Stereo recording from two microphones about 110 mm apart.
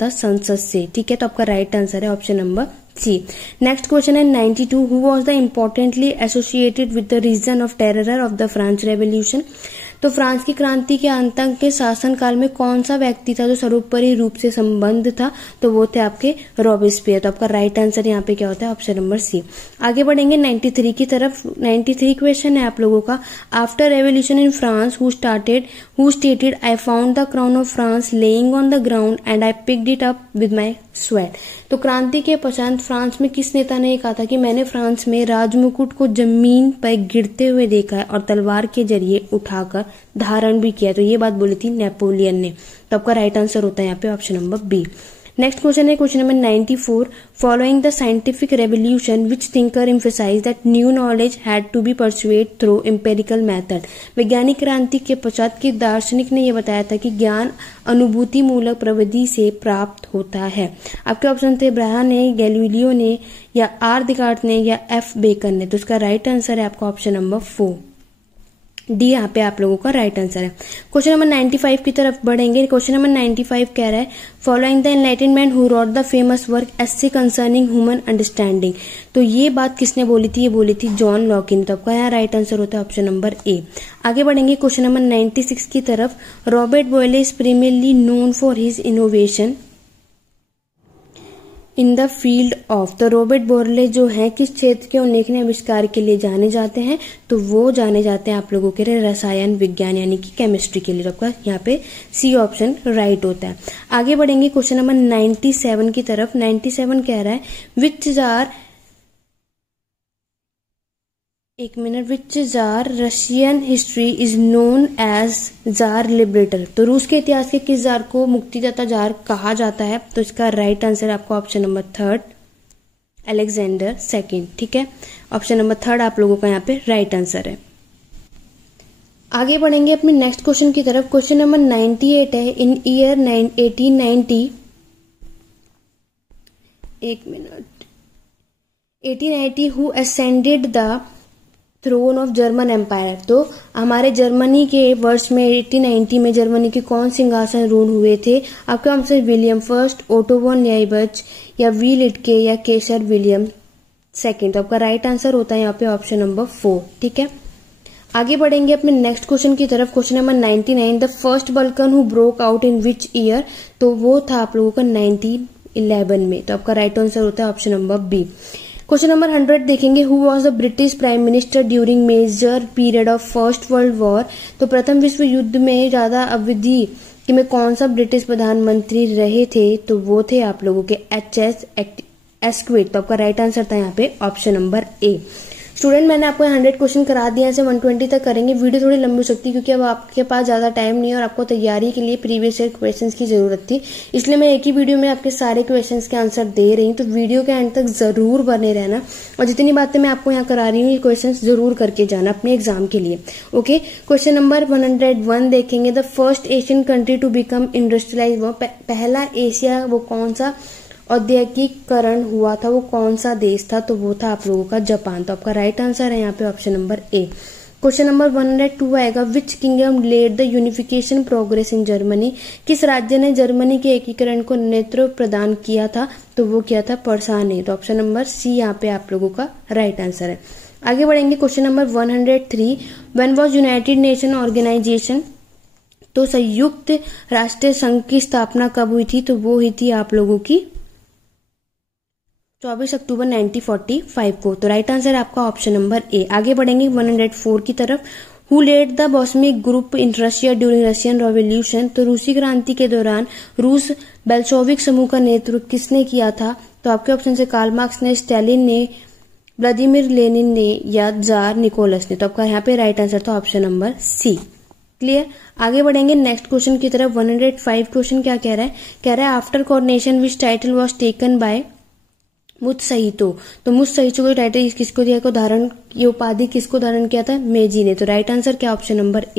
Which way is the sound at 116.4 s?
25° left (ahead or behind).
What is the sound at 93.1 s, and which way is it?
A woman's voice, 20° left (ahead or behind).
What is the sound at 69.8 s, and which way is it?
A woman's voice, 20° left (ahead or behind).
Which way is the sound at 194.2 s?
20° left (ahead or behind).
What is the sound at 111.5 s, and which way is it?
A woman's voice, 20° left (ahead or behind).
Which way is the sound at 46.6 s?
20° left (ahead or behind).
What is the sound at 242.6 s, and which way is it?
A woman's voice, 20° left (ahead or behind).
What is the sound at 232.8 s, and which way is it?
A woman's voice, 15° left (ahead or behind).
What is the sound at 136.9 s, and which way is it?
A woman's voice, 25° left (ahead or behind).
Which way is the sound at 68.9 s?
15° left (ahead or behind).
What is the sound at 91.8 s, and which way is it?
A woman's voice, 20° left (ahead or behind).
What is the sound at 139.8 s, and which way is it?
A woman's voice, 25° left (ahead or behind).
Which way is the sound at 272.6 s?
20° left (ahead or behind).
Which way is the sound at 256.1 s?
25° left (ahead or behind).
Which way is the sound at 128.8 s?
30° left (ahead or behind).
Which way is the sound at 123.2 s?
15° left (ahead or behind).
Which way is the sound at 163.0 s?
25° left (ahead or behind).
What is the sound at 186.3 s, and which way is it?
A woman's voice, 25° left (ahead or behind).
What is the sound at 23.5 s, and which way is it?
Speech, 20° left (ahead or behind).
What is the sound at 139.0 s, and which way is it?
A woman's voice, 25° left (ahead or behind).